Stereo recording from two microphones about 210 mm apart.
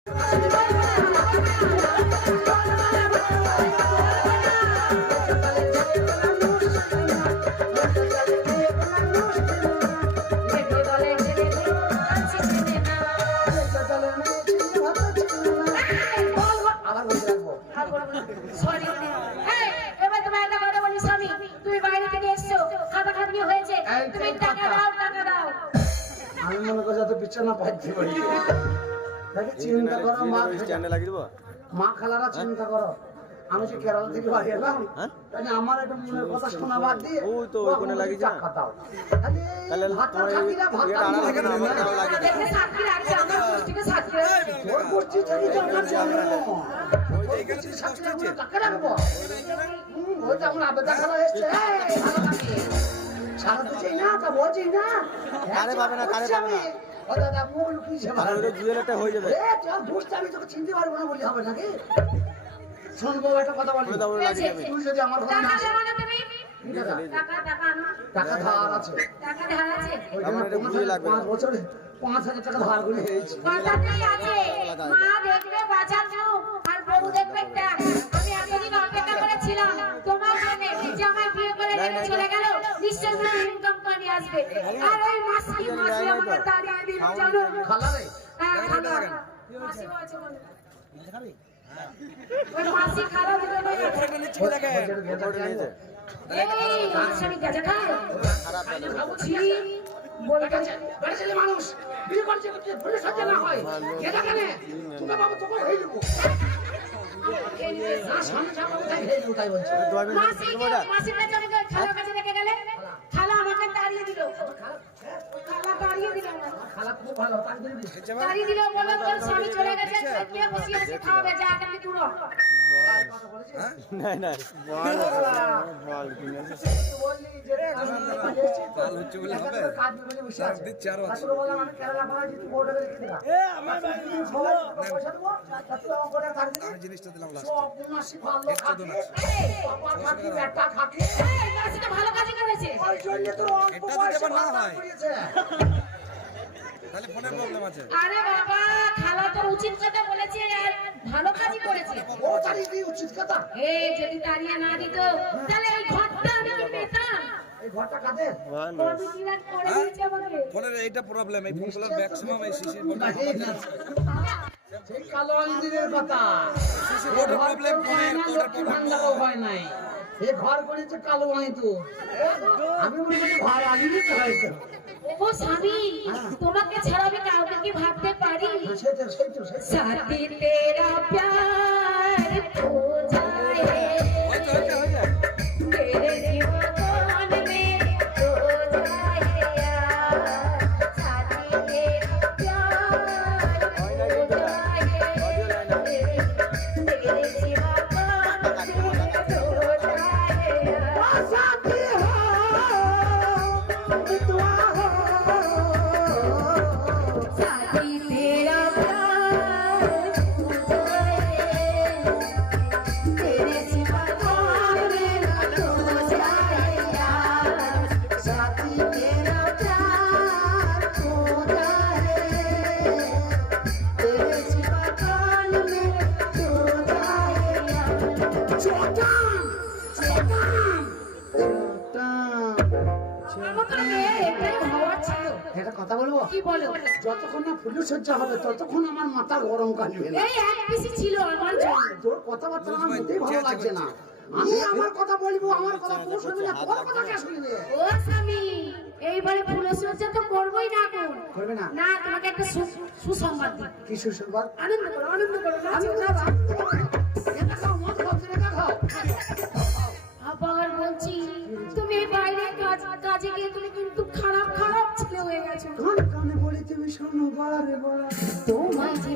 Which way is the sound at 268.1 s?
45° left (ahead or behind).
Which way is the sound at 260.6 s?
40° left (ahead or behind).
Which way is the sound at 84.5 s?
40° left (ahead or behind).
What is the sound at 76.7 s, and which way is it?
Music, 45° left (ahead or behind).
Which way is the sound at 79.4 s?
45° left (ahead or behind).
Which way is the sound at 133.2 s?
45° right (ahead or behind).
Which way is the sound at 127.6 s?
35° right (ahead or behind).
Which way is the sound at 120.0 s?
45° left (ahead or behind).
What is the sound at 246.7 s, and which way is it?
Chatter, 40° left (ahead or behind).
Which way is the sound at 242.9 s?
50° left (ahead or behind).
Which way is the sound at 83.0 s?
45° left (ahead or behind).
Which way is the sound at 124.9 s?
35° right (ahead or behind).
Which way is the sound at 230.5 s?
40° left (ahead or behind).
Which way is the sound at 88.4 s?
45° left (ahead or behind).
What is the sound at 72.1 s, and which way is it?
A man's voice, 45° left (ahead or behind).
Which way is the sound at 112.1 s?
40° left (ahead or behind).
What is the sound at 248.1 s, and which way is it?
Music, 40° left (ahead or behind).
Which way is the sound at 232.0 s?
40° left (ahead or behind).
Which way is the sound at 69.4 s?
45° left (ahead or behind).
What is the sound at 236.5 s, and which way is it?
A woman's voice, 40° left (ahead or behind).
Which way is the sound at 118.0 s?
40° left (ahead or behind).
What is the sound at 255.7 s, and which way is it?
Music, 40° left (ahead or behind).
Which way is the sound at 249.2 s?
40° left (ahead or behind).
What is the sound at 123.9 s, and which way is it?
Speech, 20° left (ahead or behind).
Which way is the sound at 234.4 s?
40° left (ahead or behind).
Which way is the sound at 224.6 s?
40° left (ahead or behind).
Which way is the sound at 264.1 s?
40° left (ahead or behind).